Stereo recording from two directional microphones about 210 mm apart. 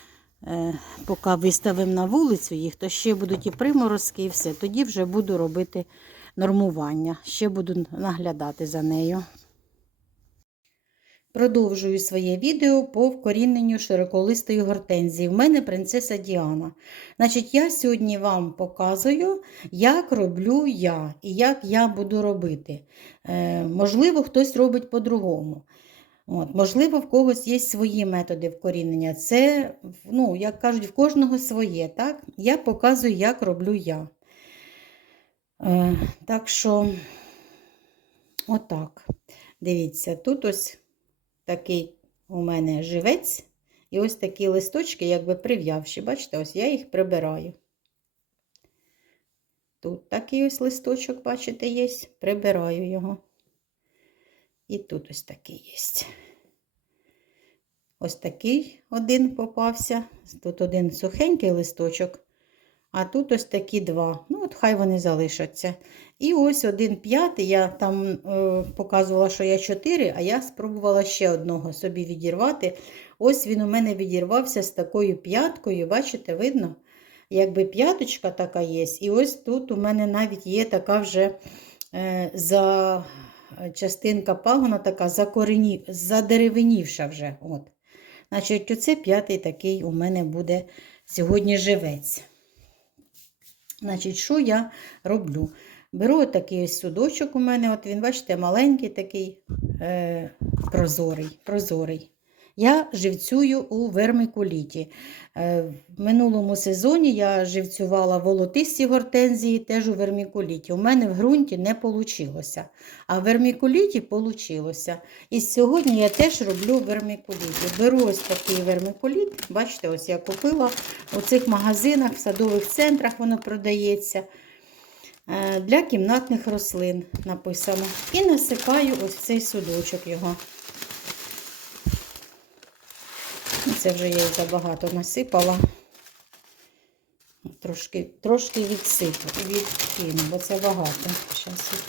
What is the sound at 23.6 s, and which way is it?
Speech, 40° right (ahead or behind).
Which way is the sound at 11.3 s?
45° right (ahead or behind).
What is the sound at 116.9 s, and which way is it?
Speech, 45° right (ahead or behind).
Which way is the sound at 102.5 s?
35° right (ahead or behind).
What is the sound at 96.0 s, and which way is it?
Speech, 45° right (ahead or behind).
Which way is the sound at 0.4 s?
5° right (ahead or behind).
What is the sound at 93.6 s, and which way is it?
Speech, 35° right (ahead or behind).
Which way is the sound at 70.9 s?
45° right (ahead or behind).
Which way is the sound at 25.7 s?
50° right (ahead or behind).